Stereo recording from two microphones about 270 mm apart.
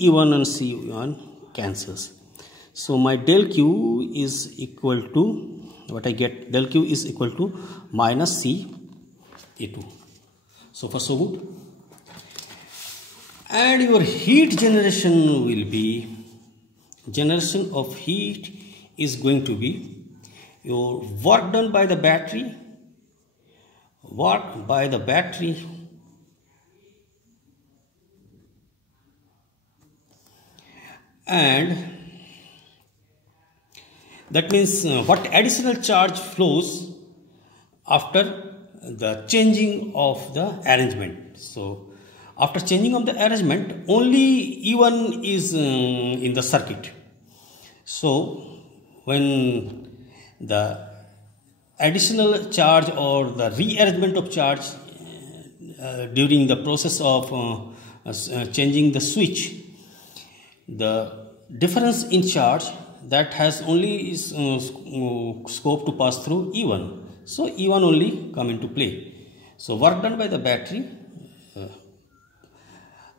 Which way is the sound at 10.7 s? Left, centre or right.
Left.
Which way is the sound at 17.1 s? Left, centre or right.
Left.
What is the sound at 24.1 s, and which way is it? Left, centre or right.
A man's voice, left.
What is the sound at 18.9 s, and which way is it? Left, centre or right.
Speech, left.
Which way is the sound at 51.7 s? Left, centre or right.
Left.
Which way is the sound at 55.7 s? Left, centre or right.
Left.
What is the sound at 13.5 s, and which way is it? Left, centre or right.
Speech, left.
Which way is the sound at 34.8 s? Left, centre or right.
Left.